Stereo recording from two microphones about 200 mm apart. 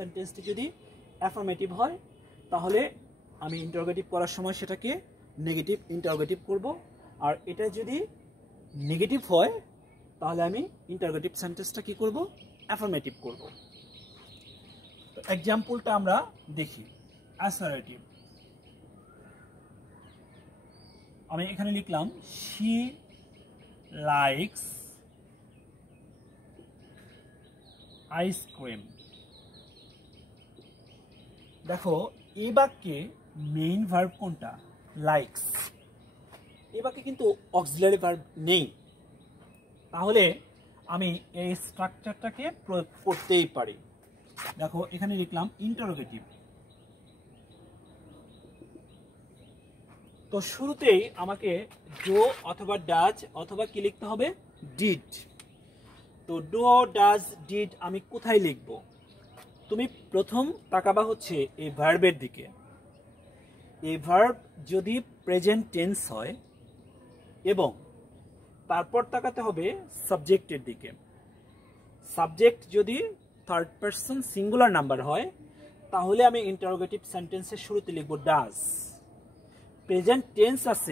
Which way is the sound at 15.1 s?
15° right (ahead or behind).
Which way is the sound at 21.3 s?
15° right (ahead or behind).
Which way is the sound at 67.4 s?
5° left (ahead or behind).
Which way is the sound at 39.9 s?
15° right (ahead or behind).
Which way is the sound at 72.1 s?
5° left (ahead or behind).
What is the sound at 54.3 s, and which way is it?
Speech, 15° left (ahead or behind).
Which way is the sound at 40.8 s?
15° right (ahead or behind).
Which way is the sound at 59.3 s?
5° left (ahead or behind).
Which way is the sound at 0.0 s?
15° right (ahead or behind).